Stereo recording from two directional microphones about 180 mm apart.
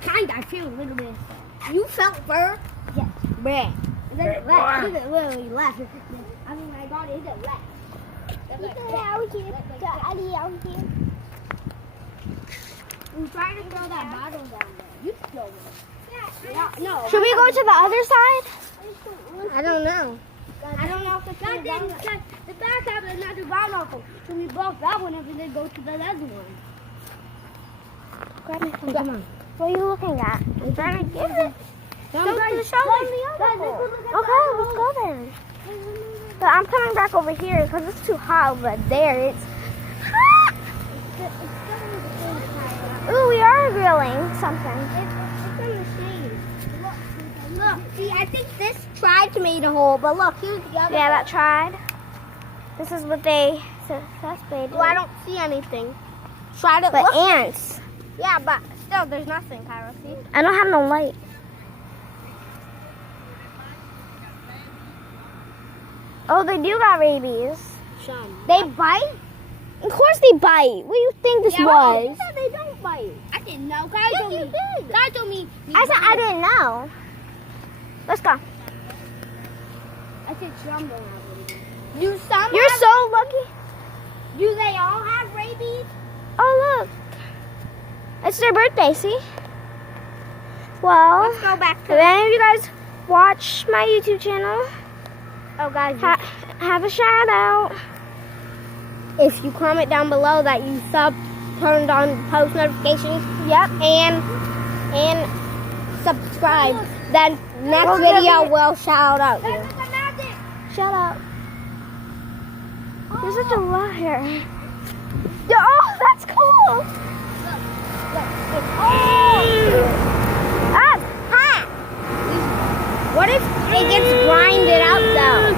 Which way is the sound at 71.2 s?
20° right (ahead or behind).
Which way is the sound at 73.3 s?
40° right (ahead or behind).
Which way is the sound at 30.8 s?
Centre (ahead or behind).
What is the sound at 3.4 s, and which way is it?
Speech, 35° right (ahead or behind).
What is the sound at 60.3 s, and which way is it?
Speech, centre (ahead or behind).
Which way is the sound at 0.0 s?
50° right (ahead or behind).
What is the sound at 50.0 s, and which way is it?
Speech, 15° left (ahead or behind).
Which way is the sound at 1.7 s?
20° left (ahead or behind).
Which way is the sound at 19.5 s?
55° right (ahead or behind).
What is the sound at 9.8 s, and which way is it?
A child's voice, 25° left (ahead or behind).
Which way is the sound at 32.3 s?
Centre (ahead or behind).